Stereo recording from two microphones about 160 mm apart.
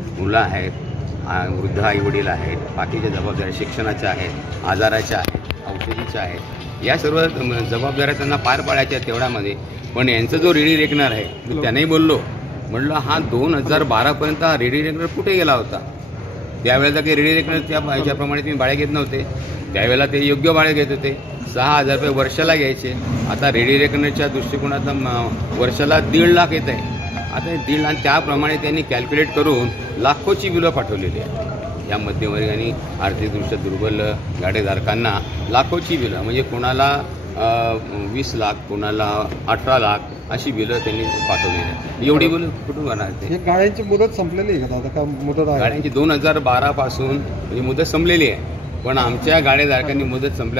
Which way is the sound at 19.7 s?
10° right (ahead or behind).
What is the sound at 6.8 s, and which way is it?
A man's voice, 15° right (ahead or behind).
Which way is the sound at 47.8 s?
15° right (ahead or behind).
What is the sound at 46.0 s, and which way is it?
Speech, 15° right (ahead or behind).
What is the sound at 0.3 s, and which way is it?
A man's voice, 15° right (ahead or behind).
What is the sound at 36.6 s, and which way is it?
Speech, 10° right (ahead or behind).